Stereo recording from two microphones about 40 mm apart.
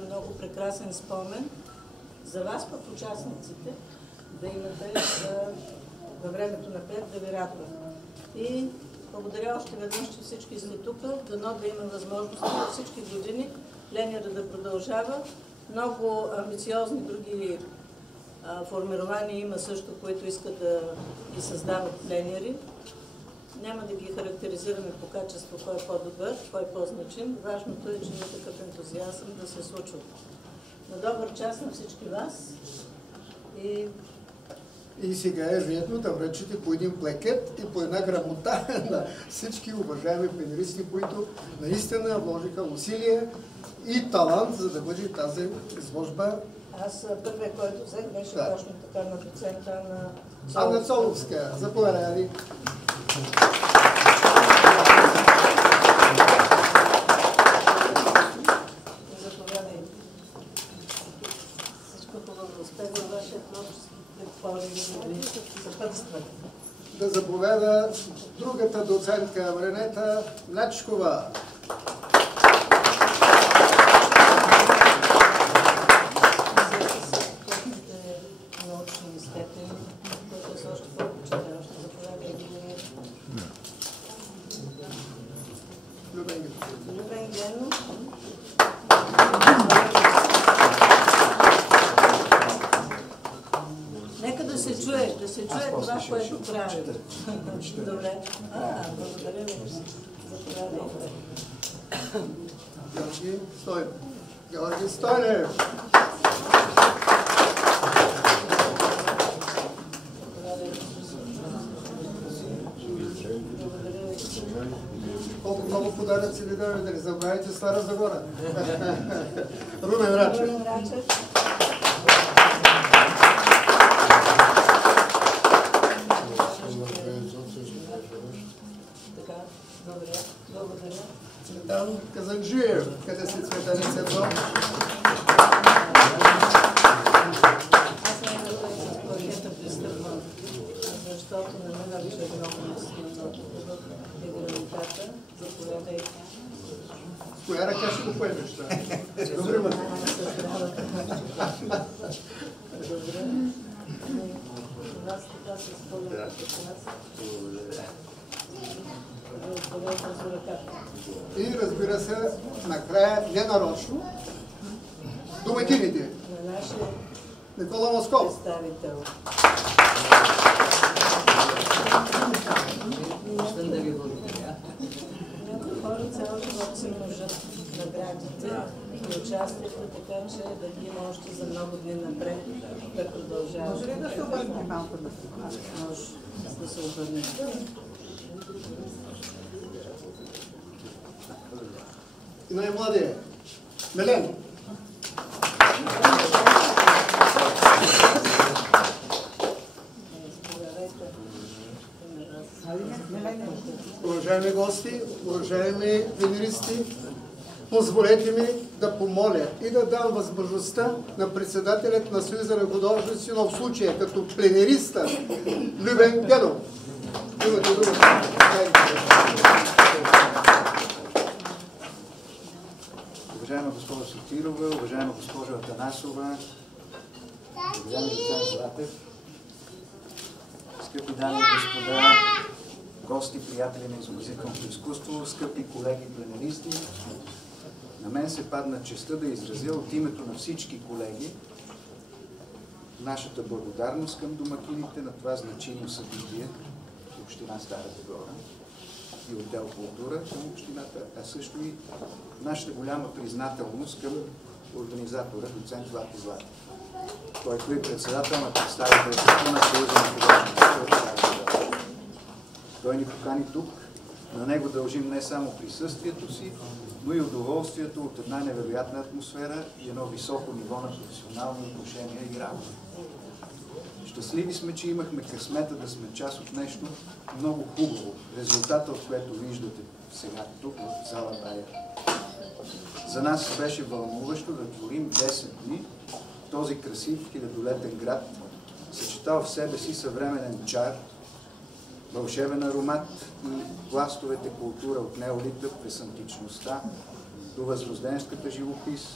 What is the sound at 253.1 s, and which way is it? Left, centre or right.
A man's voice, centre.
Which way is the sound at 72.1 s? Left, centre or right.
Centre.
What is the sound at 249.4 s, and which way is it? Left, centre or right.
Speech, centre.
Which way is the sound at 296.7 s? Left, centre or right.
Right.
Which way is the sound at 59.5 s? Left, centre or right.
Left.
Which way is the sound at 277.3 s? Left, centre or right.
Centre.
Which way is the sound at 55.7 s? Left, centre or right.
Centre.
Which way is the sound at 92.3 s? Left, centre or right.
Left.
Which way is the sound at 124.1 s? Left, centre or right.
Centre.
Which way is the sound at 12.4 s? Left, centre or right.
Right.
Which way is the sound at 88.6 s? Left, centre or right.
Left.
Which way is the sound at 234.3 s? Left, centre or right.
Left.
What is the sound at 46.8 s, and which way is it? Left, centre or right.
Speech, centre.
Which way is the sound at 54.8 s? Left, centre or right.
Centre.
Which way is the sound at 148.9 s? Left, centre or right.
Centre.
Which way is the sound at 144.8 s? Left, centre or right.
Left.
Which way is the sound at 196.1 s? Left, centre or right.
Centre.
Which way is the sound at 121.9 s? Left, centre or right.
Centre.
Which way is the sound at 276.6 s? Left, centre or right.
Left.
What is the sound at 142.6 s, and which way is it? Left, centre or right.
Speech, centre.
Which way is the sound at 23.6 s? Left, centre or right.
Centre.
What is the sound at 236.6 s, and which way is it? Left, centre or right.
Speech, left.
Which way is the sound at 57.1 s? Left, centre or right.
Centre.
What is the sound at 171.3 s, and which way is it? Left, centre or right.
Tap, centre.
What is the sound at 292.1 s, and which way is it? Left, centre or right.
Speech, centre.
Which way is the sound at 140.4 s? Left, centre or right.
Centre.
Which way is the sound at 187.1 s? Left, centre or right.
Left.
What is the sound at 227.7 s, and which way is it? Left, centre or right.
A child's voice, centre.